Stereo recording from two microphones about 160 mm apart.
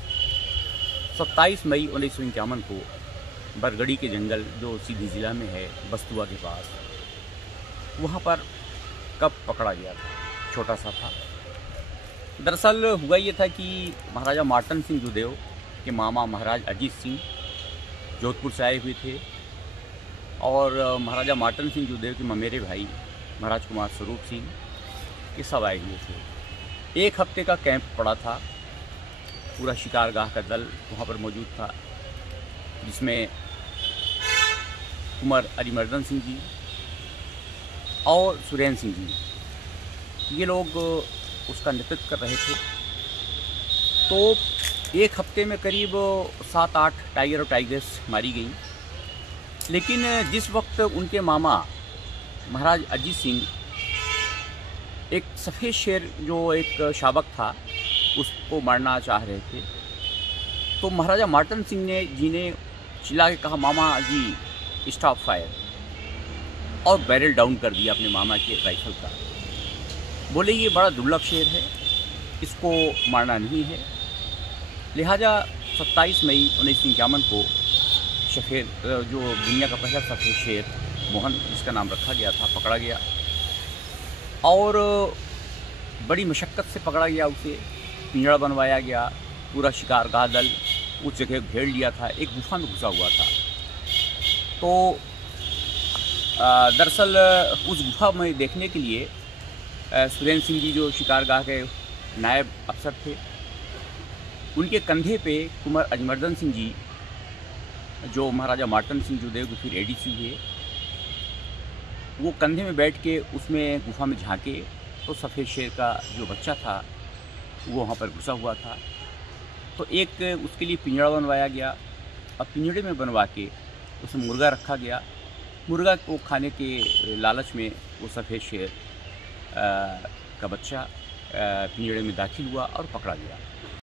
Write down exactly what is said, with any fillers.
सत्ताईस मई उन्नीस सौ इक्यावन को बरगढ़ी के जंगल जो सीधी ज़िला में है बस्तुआ के पास, वहाँ पर कब पकड़ा गया था, छोटा सा था। दरअसल हुआ ये था कि महाराजा मार्तंड सिंह जुदेव के मामा महाराज अजीत सिंह जोधपुर से आए हुए थे और महाराजा मार्तंड सिंह जुदेव के ममेरे भाई महाराज कुमार स्वरूप सिंह ये सब आए हुए थे। एक हफ्ते का कैंप पड़ा था, पूरा शिकारगाह का दल वहाँ पर मौजूद था, जिसमें कुंवर अरिमर्दन सिंह जी और सुरेंद्र सिंह जी ये लोग उसका नेतृत्व कर रहे थे। तो एक हफ्ते में करीब सात आठ टाइगर और टाइगर्स मारी गई, लेकिन जिस वक्त उनके मामा महाराज अजीत सिंह एक सफ़ेद शेर जो एक शावक था उसको मारना चाह रहे थे, तो महाराजा मार्तंड सिंह ने जी ने चिल्ला के कहा, मामा जी स्टॉप फायर, और बैरल डाउन कर दिया अपने मामा के राइफल का। बोले ये बड़ा दुर्लभ शेर है, इसको मारना नहीं है। लिहाजा सत्ताईस मई उन्नीस सौ इक्यावन को सफ़ेद जो दुनिया का पहला सफ़ेद शेर मोहन जिसका नाम रखा गया था पकड़ा गया, और बड़ी मशक्क़त से पकड़ा गया। उसे पिंजड़ा बनवाया गया, पूरा शिकारगाह दल उस जगह घेर लिया था, एक गुफा में घुसा हुआ था। तो दरअसल उस गुफा में देखने के लिए सुरेंद्र सिंह जी जो शिकारगाह के नायब अफसर थे, उनके कंधे पे कुंवर अरिमर्दन सिंह जी जो महाराजा मार्तंड सिंह जुदेव के फिर एडीसी हुए, वो कंधे में बैठ के उसमें गुफा में झांके तो सफ़ेद शेर का जो बच्चा था वो वहाँ पर घुसा हुआ था। तो एक उसके लिए पिंजड़ा बनवाया गया, और पिंजड़े में बनवा के उसमें मुर्गा रखा गया। मुर्गा को खाने के लालच में वो सफ़ेद शेर आ, का बच्चा पिंजड़े में दाखिल हुआ और पकड़ा गया।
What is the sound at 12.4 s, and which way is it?
A man's voice, 30° left (ahead or behind).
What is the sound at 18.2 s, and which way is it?
Speech, 30° left (ahead or behind).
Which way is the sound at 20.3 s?
25° left (ahead or behind).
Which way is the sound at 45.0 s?
35° left (ahead or behind).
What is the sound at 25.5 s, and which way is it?
Speech, 30° left (ahead or behind).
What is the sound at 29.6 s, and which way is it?
Speech, 25° left (ahead or behind).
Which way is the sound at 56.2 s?
20° left (ahead or behind).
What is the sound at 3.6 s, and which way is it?
Speech, 30° left (ahead or behind).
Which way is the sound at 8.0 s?
15° left (ahead or behind).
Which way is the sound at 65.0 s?
30° left (ahead or behind).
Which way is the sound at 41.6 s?
30° left (ahead or behind).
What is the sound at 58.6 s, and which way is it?
Speech, 30° left (ahead or behind).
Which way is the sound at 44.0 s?
20° left (ahead or behind).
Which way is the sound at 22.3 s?
30° left (ahead or behind).